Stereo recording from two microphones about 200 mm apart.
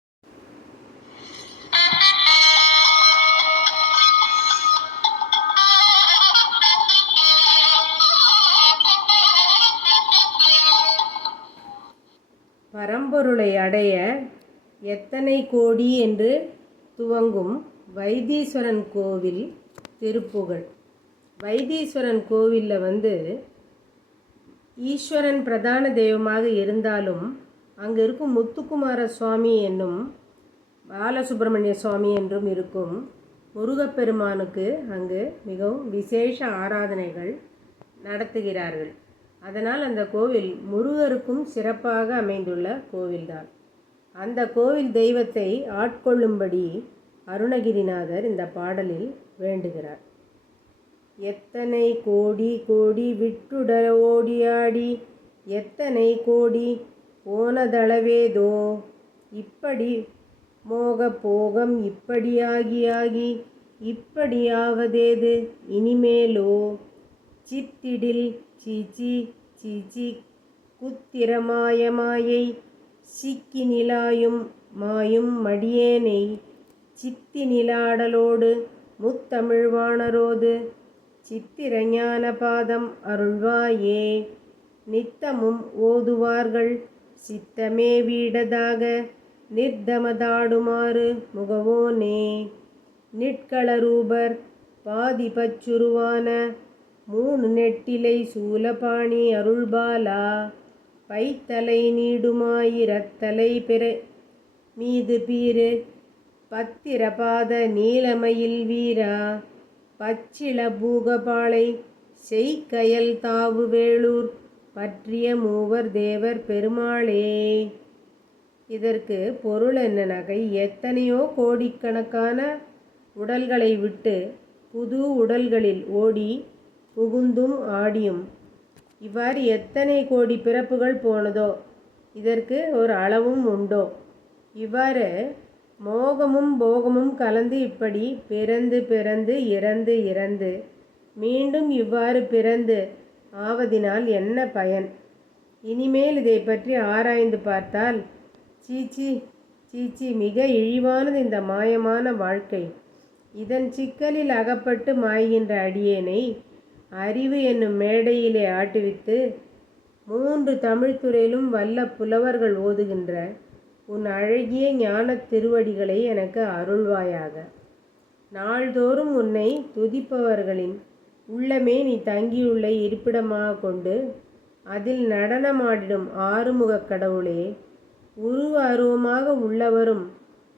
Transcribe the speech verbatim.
பரம்பொருளை அடைய எத்தனை கோடி என்று துவங்கும் வைத்தீஸ்வரன் கோவில் திருப்புகழ். வைத்தீஸ்வரன் கோவிலில் வந்து ஈஸ்வரன் பிரதான தெய்வமாக இருந்தாலும் அங்கே இருக்கும் முத்துக்குமார சுவாமி என்னும் பாலசுப்பிரமணிய சுவாமி என்றும் இருக்கும் முருகப்பெருமானுக்கு அங்கு மிகவும் விசேஷ ஆராதனைகள் நடத்துகிறார்கள். அதனால் அந்த கோவில் முருகருக்கும் சிறப்பாக அமைந்துள்ள கோவில்தான். அந்த கோவில் தெய்வத்தை ஆட்கொள்ளும்படி அருணகிரிநாதர் இந்த பாடலில் வேண்டுகிறார். எத்தனை கோடி கோடி விட்டுட ஓடியாடி எத்தனை கோடி போனதளவேதோ இப்படி மோக போகம் இப்படியாகியாகி இப்படியாவதேது இனிமேலோ சித்திடில் சீச்சி சீச்சி குத்திரமாய மாயை சிக்கி நிலாயும் மாயும் மடியேனை சித்தி நிலாடலோடு முத்தமிழ்வாணரோது சித்திரஞான பாதம் அருள்வாயே. நித்தமும் ஓதுவார்கள் சித்தமே வீடதாக நிர்தமதாடுமாறு முகவோனே. நிட்களரூபர் பாதிபச்சுருவான மூணு நெட்டிலை சூலபாணி அருள்பாலா. பைத்தலை நீடுமாயிரத்தலை பிற மீது பீரு பத்திரபாத நீலமயில் வீரா. பச்சிள பூகபாளை செய்கயல் தாவு வேளூர் பற்றிய மூவர் தேவர் பெருமாளே. இதற்கு பொருள் என்னன்னாக்கை, எத்தனையோ கோடிக்கணக்கான உடல்களை விட்டு புது உடல்களில் ஓடி புகுந்தும் ஆடியும் இவ்வாறு எத்தனை கோடி பிறப்புகள் போனதோ இதற்கு ஒரு அளவும் உண்டோ. இவ்வாறு மோகமும் போகமும் கலந்து இப்படி பிறந்து பிறந்து இறந்து இறந்து மீண்டும் இவ்வாறு பிறந்து ஆவதினால் என்ன பயன்? இனிமேல் இதை பற்றி ஆராய்ந்து பார்த்தால் சீச்சி சீச்சி மிக இழிவானது இந்த மாயமான வாழ்க்கை. இதன் சிக்கலில் அகப்பட்டு மாய்கின்ற அடியேனை அறிவு என்னும் மேடையிலே ஆட்டுவித்து மூன்று தமிழ்துறையிலும் வல்ல புலவர்கள் ஓதுகின்ற உன் அழகிய ஞான திருவடிகளை எனக்கு அருள்வாயாக. நாள்தோறும் உன்னை துதிப்பவர்களின் உள்ளமே நீ தங்கியுள்ள இருப்பிடமாக கொண்டு அதில் நடனமாடிடும் ஆறுமுக கடவுளே, உருவ அருவமாக உள்ளவரும்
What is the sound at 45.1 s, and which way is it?
Speech, 10° right (ahead or behind).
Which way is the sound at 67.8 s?
10° right (ahead or behind).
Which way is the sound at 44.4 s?
10° right (ahead or behind).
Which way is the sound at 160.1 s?
10° right (ahead or behind).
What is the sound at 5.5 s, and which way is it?
Music, 55° left (ahead or behind).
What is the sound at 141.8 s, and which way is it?
A woman's voice, 10° right (ahead or behind).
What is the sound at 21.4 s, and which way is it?
A woman's voice, 5° right (ahead or behind).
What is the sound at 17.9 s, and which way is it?
A woman's voice, 10° right (ahead or behind).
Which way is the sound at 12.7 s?
10° right (ahead or behind).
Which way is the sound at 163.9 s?
10° right (ahead or behind).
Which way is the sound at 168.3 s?
10° right (ahead or behind).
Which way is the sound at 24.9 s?
10° right (ahead or behind).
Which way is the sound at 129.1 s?
10° right (ahead or behind).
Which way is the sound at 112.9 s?
10° right (ahead or behind).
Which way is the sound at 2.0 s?
55° left (ahead or behind).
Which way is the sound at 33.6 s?
10° right (ahead or behind).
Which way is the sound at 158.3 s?
15° right (ahead or behind).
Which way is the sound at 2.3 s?
35° left (ahead or behind).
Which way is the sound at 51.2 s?
10° right (ahead or behind).